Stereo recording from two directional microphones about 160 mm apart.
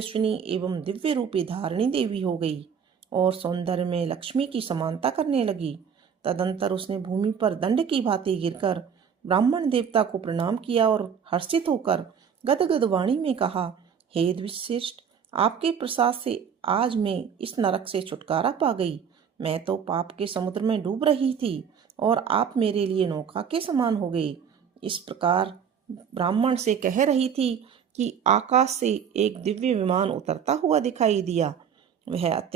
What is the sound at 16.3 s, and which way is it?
A woman's voice, 35° right (ahead or behind).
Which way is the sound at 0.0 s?
35° right (ahead or behind).